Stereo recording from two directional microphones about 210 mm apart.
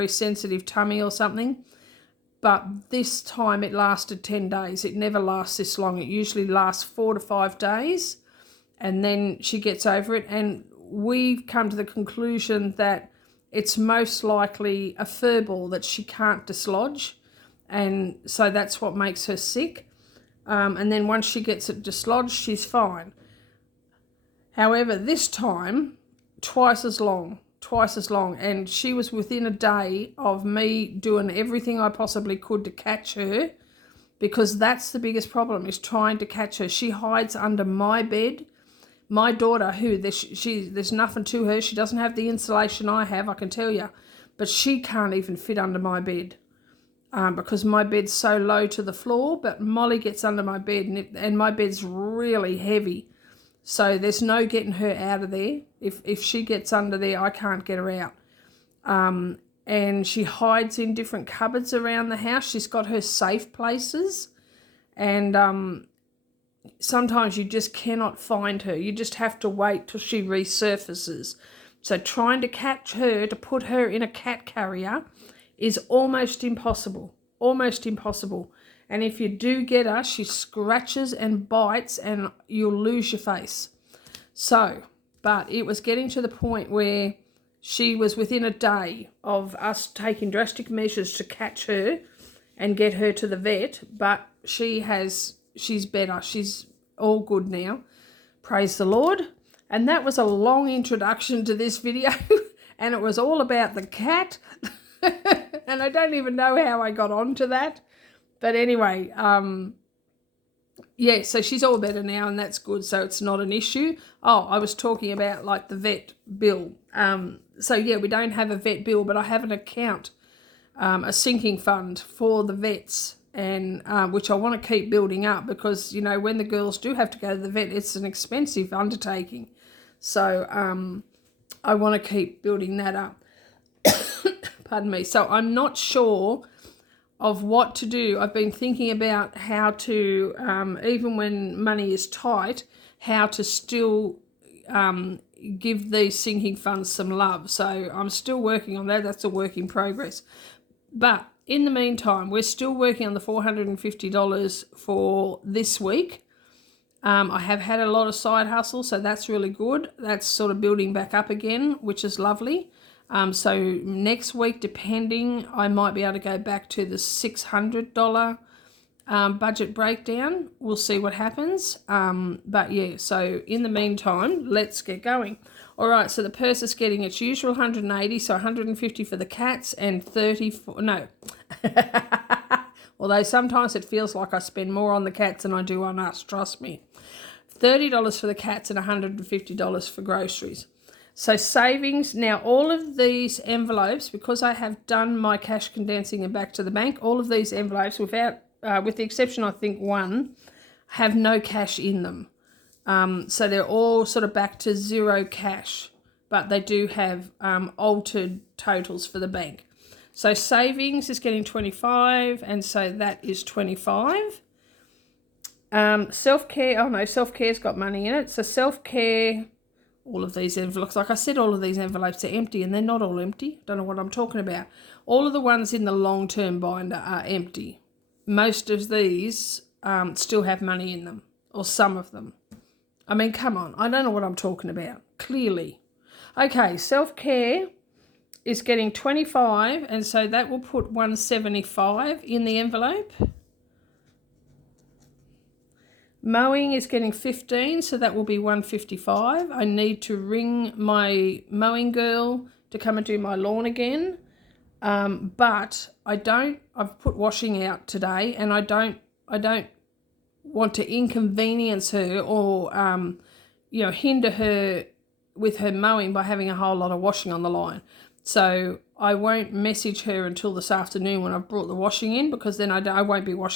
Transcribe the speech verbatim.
very sensitive tummy or something. But this time it lasted ten days. It never lasts this long. It usually lasts four to five days and then she gets over it. And we've come to the conclusion that it's most likely a fur ball that she can't dislodge. And so that's what makes her sick. Um, and then once she gets it dislodged, she's fine. However, this time, twice as long. twice as long, and she was within a day of me doing everything I possibly could to catch her, because that's the biggest problem, is trying to catch her. She hides under my bed. My daughter, who there's, she, there's nothing to her, she doesn't have the insulation I have, I can tell you, but she can't even fit under my bed um, because my bed's so low to the floor. But Molly gets under my bed, and, it, and my bed's really heavy. So there's no getting her out of there. If if she gets under there, I can't get her out. Um, and she hides in different cupboards around the house. She's got her safe places. And um, sometimes you just cannot find her. You just have to wait till she resurfaces. So trying to catch her, to put her in a cat carrier, is almost impossible. Almost impossible. And if you do get her, she scratches and bites and you'll lose your face. So, but it was getting to the point where she was within a day of us taking drastic measures to catch her and get her to the vet. But she has, she's better. She's all good now. Praise the Lord. And that was a long introduction to this video. And it was all about the cat. And I don't even know how I got onto that. But anyway, um, yeah, so she's all better now, and that's good. So it's not an issue. Oh, I was talking about like the vet bill. Um, so yeah, we don't have a vet bill, but I have an account, um, a sinking fund for the vets, and uh, which I want to keep building up, because, you know, when the girls do have to go to the vet, it's an expensive undertaking. So um, I want to keep building that up. Pardon me. So I'm not sure of what to do. I've been thinking about how to, um, even when money is tight, how to still um, give these sinking funds some love. So I'm still working on that. That's a work in progress. But in the meantime, we're still working on the four hundred fifty dollars for this week. Um, I have had a lot of side hustle, so that's really good. That's sort of building back up again, which is lovely. Um, so next week, depending, I might be able to go back to the six hundred dollars um, budget breakdown. We'll see what happens. Um, but yeah, so in the meantime, let's get going. All right, so the purse is getting its usual one hundred eighty, so one hundred fifty for the cats and thirty for, no. Although sometimes it feels like I spend more on the cats than I do on us, trust me. thirty dollars for the cats and one hundred fifty dollars for groceries. So savings, now all of these envelopes, because I have done my cash condensing and back to the bank, all of these envelopes, without, uh, with the exception I think one, have no cash in them. Um, so they're all sort of back to zero cash, but they do have um, altered totals for the bank. So savings is getting twenty-five, and so that is twenty-five. Um, self-care, oh no, self-care's got money in it. So self-care, all of these envelopes, like I said, all of these envelopes are empty, and they're not all empty. Don't know what I'm talking about. All of the ones in the long-term binder are empty. Most of these um, still have money in them, or some of them. I mean, come on, I don't know what I'm talking about, clearly. Okay, self-care is getting twenty-five, and so that will put one hundred seventy-five in the envelope. Mowing is getting fifteen, so that will be one hundred fifty-five. I need to ring my mowing girl to come and do my lawn again. Um, but I don't, I've put washing out today, and I don't, I don't want to inconvenience her or, um, you know, hinder her with her mowing by having a whole lot of washing on the line. So I won't message her until this afternoon when I've brought the washing in, because then I, I won't be washing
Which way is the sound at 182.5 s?
15° left (ahead or behind).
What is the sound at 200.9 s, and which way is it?
Speech, 20° left (ahead or behind).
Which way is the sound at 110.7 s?
20° left (ahead or behind).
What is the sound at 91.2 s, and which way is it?
A woman's voice, 10° left (ahead or behind).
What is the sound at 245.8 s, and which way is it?
Speech, 10° left (ahead or behind).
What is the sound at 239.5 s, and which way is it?
Speech, 25° left (ahead or behind).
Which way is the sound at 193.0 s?
20° left (ahead or behind).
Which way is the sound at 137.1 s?
20° left (ahead or behind).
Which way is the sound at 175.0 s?
Centre (ahead or behind).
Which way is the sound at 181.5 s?
15° left (ahead or behind).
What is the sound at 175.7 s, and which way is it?
Speech, 25° left (ahead or behind).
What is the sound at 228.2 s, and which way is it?
Speech, 25° left (ahead or behind).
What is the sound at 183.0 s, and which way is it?
Speech, 20° left (ahead or behind).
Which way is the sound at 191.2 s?
15° left (ahead or behind).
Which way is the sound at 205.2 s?
20° left (ahead or behind).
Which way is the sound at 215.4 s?
10° left (ahead or behind).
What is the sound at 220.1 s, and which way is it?
Speech, 25° left (ahead or behind).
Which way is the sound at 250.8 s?
25° left (ahead or behind).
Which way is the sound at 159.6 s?
25° left (ahead or behind).